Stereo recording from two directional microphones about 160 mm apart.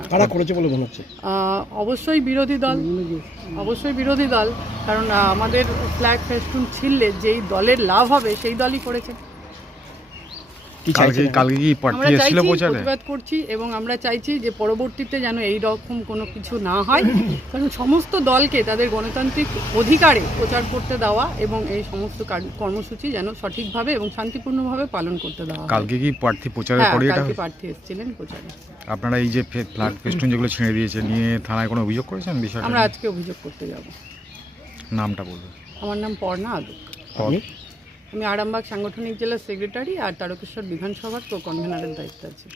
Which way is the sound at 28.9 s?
5° right (ahead or behind).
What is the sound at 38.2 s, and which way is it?
Speech, 10° right (ahead or behind).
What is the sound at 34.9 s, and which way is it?
Speech, centre (ahead or behind).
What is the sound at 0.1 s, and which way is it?
Speech, 45° left (ahead or behind).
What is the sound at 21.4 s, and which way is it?
Speech, 10° right (ahead or behind).